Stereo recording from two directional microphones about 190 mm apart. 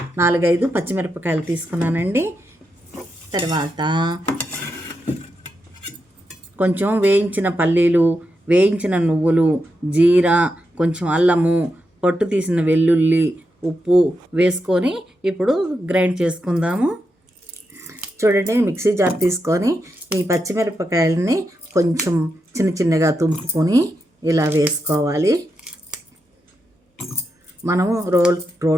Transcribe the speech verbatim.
నాలుగైదు పచ్చిమిరపకాయలు తీసుకున్నానండి. తర్వాత కొంచెం వేయించిన పల్లీలు, వేయించిన నువ్వులు, జీరా, కొంచెం అల్లము, పొట్టు తీసిన వెల్లుల్లి, ఉప్పు వేసుకొని ఇప్పుడు గ్రైండ్ చేసుకుందాము. చూడండి, మిక్సీ జార్ తీసుకొని ఈ పచ్చిమిరపకాయలని కొంచెం చిన్న చిన్నగా తుంపుకొని ఇలా వేసుకోవాలి. మనము రోల్ రోట్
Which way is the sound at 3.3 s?
25° right (ahead or behind).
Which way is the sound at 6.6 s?
10° right (ahead or behind).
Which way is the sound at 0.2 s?
15° right (ahead or behind).